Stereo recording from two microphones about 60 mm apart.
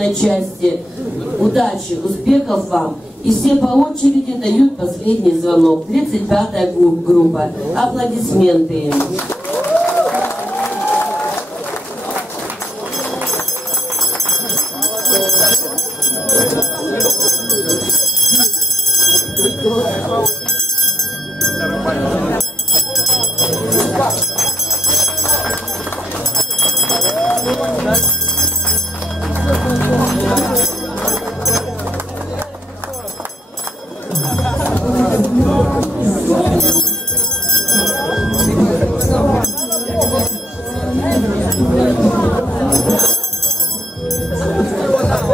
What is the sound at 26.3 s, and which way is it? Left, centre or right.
Alarm clock, centre.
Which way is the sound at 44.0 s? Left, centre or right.
Centre.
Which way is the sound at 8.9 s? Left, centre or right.
Left.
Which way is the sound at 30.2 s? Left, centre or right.
Centre.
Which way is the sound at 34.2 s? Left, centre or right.
Centre.